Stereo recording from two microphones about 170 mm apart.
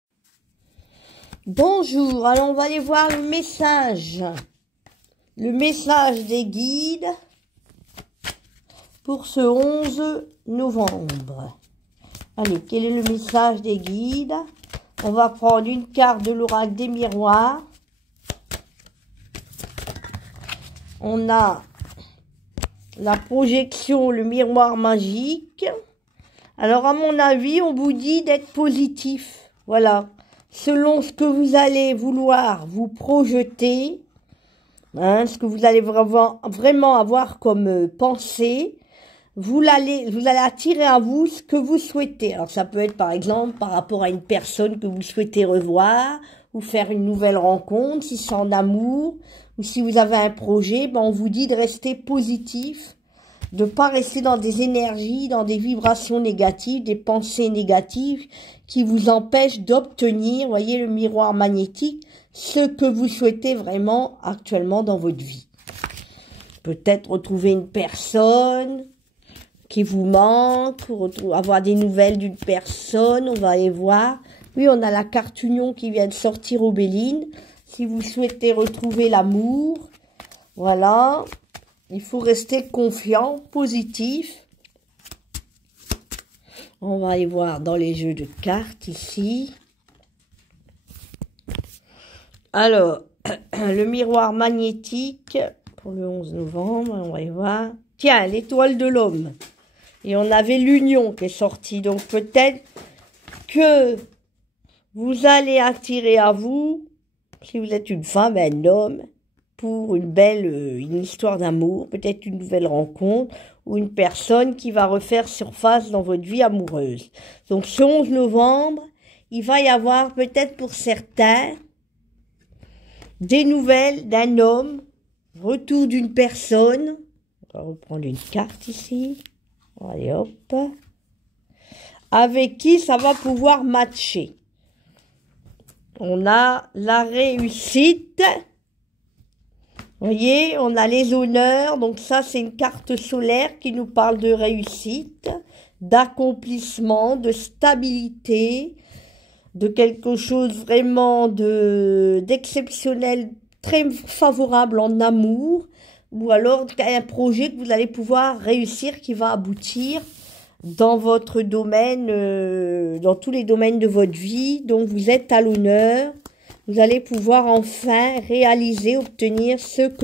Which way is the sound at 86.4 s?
35° left (ahead or behind).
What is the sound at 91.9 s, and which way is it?
A woman's voice, 30° left (ahead or behind).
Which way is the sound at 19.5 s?
40° left (ahead or behind).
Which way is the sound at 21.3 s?
25° left (ahead or behind).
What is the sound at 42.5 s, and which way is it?
A woman's voice, 30° left (ahead or behind).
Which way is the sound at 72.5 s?
90° left.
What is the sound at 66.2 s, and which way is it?
Zipper, 35° left (ahead or behind).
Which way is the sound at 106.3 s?
30° left (ahead or behind).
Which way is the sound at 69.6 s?
40° left (ahead or behind).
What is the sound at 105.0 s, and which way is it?
Speech, 35° left (ahead or behind).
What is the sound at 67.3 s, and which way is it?
Speech, 40° left (ahead or behind).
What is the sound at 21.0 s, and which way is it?
Speech, 40° left (ahead or behind).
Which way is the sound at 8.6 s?
20° left (ahead or behind).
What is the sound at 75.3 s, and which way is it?
Speech, 30° left (ahead or behind).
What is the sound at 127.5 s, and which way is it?
A woman's voice, 45° left (ahead or behind).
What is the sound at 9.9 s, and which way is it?
Speech, 20° left (ahead or behind).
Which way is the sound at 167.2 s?
35° left (ahead or behind).